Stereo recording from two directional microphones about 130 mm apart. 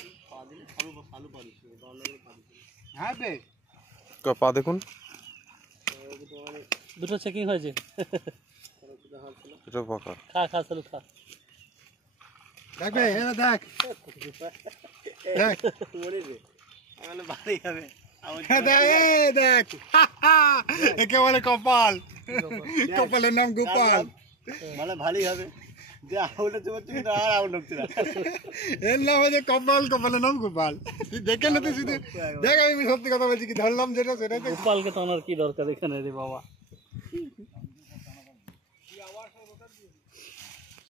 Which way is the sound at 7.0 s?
40° right (ahead or behind).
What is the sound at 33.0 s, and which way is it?
Speech, 90° left.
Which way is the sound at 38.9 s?
30° left (ahead or behind).